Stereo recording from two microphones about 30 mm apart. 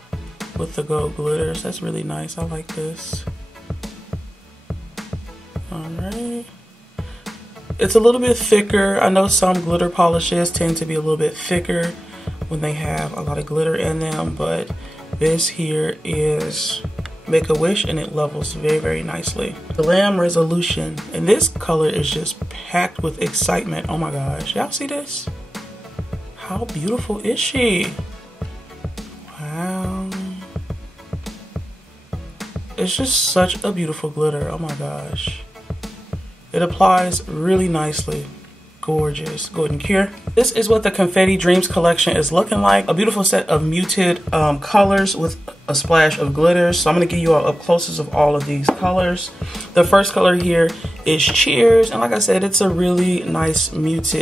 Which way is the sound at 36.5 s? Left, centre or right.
Centre.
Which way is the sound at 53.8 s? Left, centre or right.
Centre.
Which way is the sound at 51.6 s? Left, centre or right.
Centre.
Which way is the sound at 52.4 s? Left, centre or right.
Centre.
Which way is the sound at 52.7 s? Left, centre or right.
Centre.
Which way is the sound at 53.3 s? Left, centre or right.
Centre.